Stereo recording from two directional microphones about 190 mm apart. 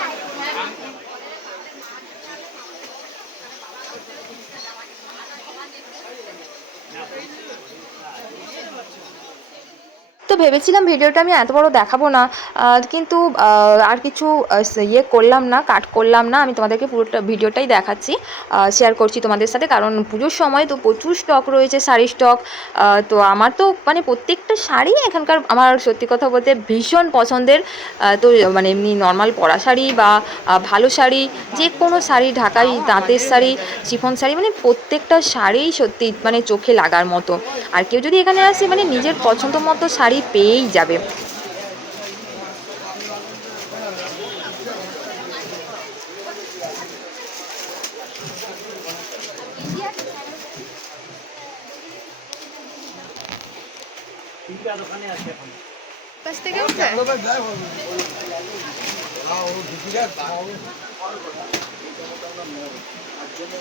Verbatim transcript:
তো ভেবেছিলাম ভিডিওটা আমি এত বড় দেখাবো না, কিন্তু আর কিছু ইয়ে করলাম না, কাট করলাম না। আমি তোমাদেরকে পুরোটা ভিডিওটাই দেখাচ্ছি, শেয়ার করছি তোমাদের সাথে, কারণ পুজোর সময় তো প্রচুর স্টক রয়েছে, শাড়ি স্টক। তো আমার তো মানে প্রত্যেকটা শাড়ি এখানকার আমার সত্যি কথা বলতে ভীষণ পছন্দের। তো মানে এমনি নর্মাল পরা শাড়ি বা ভালো শাড়ি, যে কোনো শাড়ি, ঢাকাই তাঁতের শাড়ি, শিফন শাড়ি, মানে প্রত্যেকটা শাড়িই সত্যি মানে চোখে লাগার মতো। আর কেউ যদি এখানে আসে মানে নিজের পছন্দ মতো শাড়ি পেয়েই যাবে। পাশ থেকে উঠে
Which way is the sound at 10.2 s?
30° right (ahead or behind).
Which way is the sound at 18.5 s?
20° right (ahead or behind).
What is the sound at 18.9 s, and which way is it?
Speech, centre (ahead or behind).